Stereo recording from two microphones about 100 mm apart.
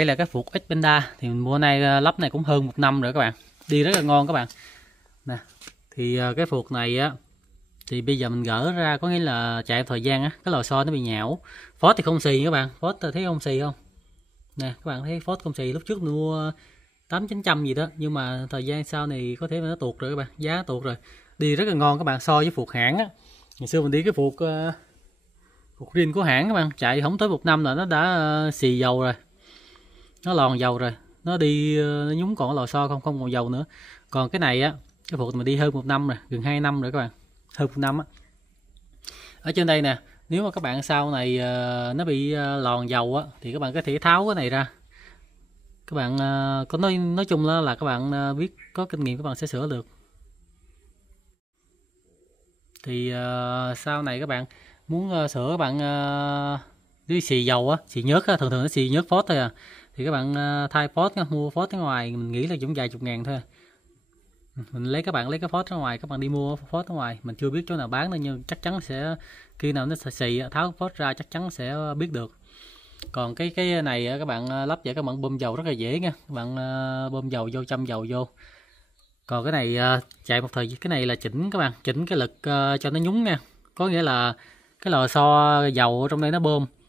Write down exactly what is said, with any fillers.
Đây là cái phuộc Xpander thì mình mua nay lắp này cũng hơn một năm rồi các bạn, đi rất là ngon các bạn nè. Thì cái phuộc này á thì bây giờ mình gỡ ra, có nghĩa là chạy thời gian á cái lò xo nó bị nhão. Phốt thì không xì các bạn, Phốt thấy không xì không nè, các bạn thấy Phốt không xì. Lúc trước mình mua tám chín trăm gì đó, nhưng mà thời gian sau này có thể nó tuột rồi các bạn, giá tuột rồi, đi rất là ngon các bạn. So với phuộc hãng á, ngày xưa mình đi cái phuộc uh, phuộc riêng của hãng các bạn, chạy không tới một năm là nó đã uh, xì dầu rồi, nó lòn dầu rồi, nó đi uh, nó nhúng còn lò xo không không còn dầu nữa. Còn cái này á, cái phuộc mình đi hơn một năm rồi, gần hai năm rồi các bạn, hơn một năm á. Ở trên đây nè, nếu mà các bạn sau này uh, nó bị uh, lòn dầu á thì các bạn có thể tháo cái này ra. Các bạn uh, có nói nói chung là, là các bạn uh, biết có kinh nghiệm các bạn sẽ sửa được. Thì uh, sau này các bạn muốn uh, sửa, các bạn uh, đi xì dầu á, xì nhớt á, thường thường nó xì nhớt Phốt thôi à. Thì các bạn uh, thay Phốt, mua Phốt ở ngoài mình nghĩ là cũng vài chục ngàn thôi. Mình lấy các bạn lấy cái Phốt ở ngoài, các bạn đi mua Phốt ở ngoài, mình chưa biết chỗ nào bán nữa, nhưng chắc chắn sẽ khi nào nó xì tháo Phốt ra chắc chắn sẽ biết được. Còn cái cái này các bạn lắp vậy các bạn bơm dầu rất là dễ nha, các bạn bơm dầu vô, châm dầu vô. Còn cái này chạy một thời, cái này là chỉnh các bạn, chỉnh cái lực cho nó nhúng nha, có nghĩa là cái lò xo dầu trong đây nó bơm,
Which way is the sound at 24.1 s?
25° right (ahead or behind).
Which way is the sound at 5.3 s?
30° left (ahead or behind).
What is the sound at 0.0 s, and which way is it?
Speech, centre (ahead or behind).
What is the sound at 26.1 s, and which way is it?
Speech, 5° left (ahead or behind).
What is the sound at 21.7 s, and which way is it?
Speech, 25° left (ahead or behind).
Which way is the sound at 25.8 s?
20° right (ahead or behind).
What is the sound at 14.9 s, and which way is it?
Speech, 5° left (ahead or behind).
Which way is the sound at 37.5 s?
20° left (ahead or behind).